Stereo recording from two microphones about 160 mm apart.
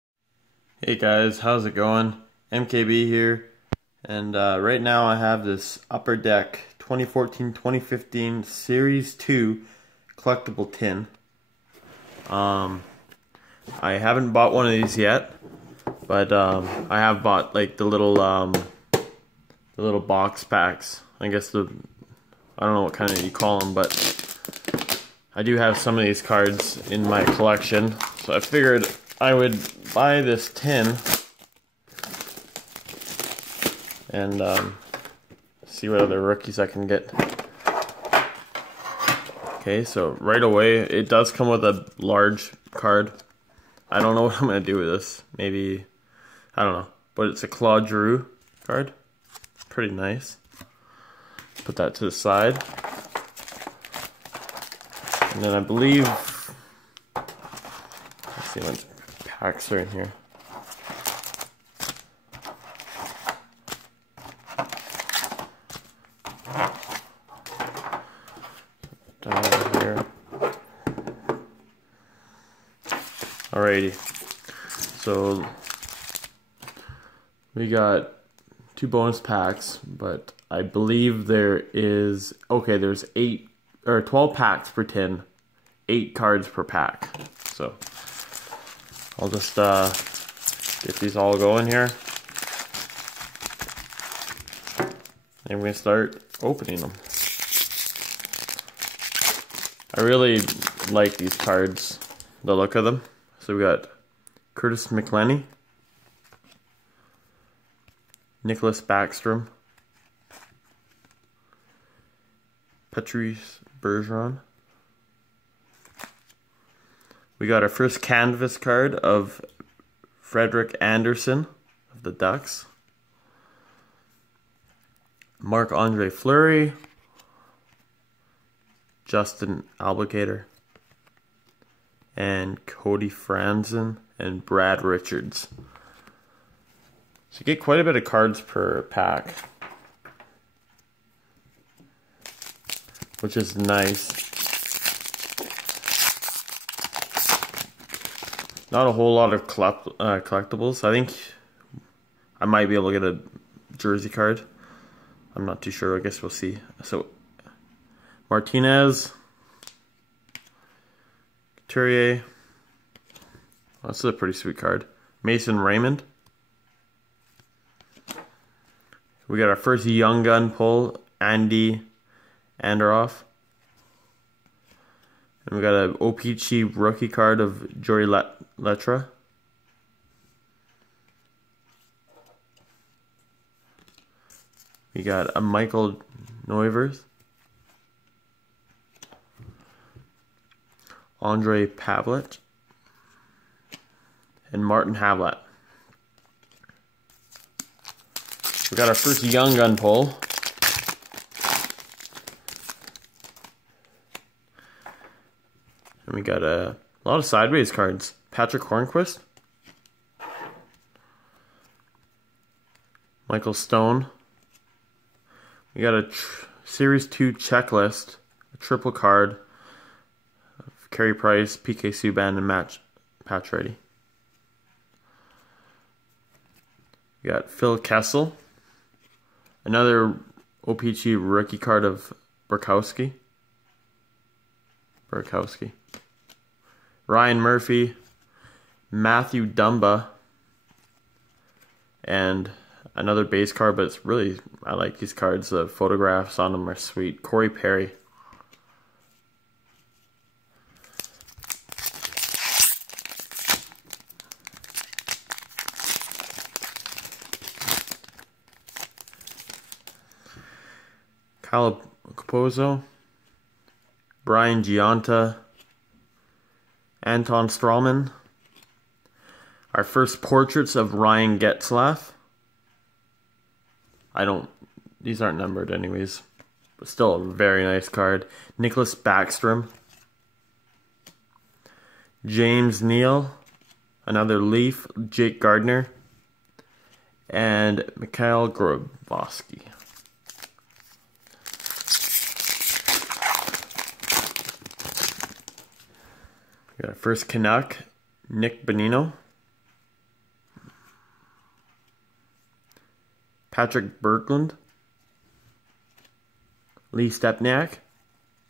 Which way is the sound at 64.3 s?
15° right (ahead or behind).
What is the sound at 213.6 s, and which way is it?
Speech, centre (ahead or behind).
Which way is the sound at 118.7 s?
Centre (ahead or behind).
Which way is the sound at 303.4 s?
10° right (ahead or behind).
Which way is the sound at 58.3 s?
15° right (ahead or behind).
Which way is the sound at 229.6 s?
5° right (ahead or behind).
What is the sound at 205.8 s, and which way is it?
Speech, 5° right (ahead or behind).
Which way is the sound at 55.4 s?
20° right (ahead or behind).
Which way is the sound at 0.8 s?
20° right (ahead or behind).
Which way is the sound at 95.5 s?
Centre (ahead or behind).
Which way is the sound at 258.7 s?
20° right (ahead or behind).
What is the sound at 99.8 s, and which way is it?
Speech, centre (ahead or behind).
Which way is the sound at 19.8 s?
10° left (ahead or behind).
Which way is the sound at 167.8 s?
45° left (ahead or behind).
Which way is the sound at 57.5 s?
10° right (ahead or behind).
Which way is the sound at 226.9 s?
5° right (ahead or behind).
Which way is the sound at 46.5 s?
5° right (ahead or behind).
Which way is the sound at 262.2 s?
Centre (ahead or behind).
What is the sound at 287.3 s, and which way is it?
Speech, 10° right (ahead or behind).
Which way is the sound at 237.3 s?
5° right (ahead or behind).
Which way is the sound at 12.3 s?
10° right (ahead or behind).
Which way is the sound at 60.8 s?
20° right (ahead or behind).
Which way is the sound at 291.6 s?
5° right (ahead or behind).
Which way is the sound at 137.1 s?
5° right (ahead or behind).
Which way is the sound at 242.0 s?
5° right (ahead or behind).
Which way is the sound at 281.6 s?
10° right (ahead or behind).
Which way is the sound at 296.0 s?
5° right (ahead or behind).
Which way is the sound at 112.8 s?
5° right (ahead or behind).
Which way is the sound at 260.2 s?
5° right (ahead or behind).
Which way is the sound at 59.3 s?
20° right (ahead or behind).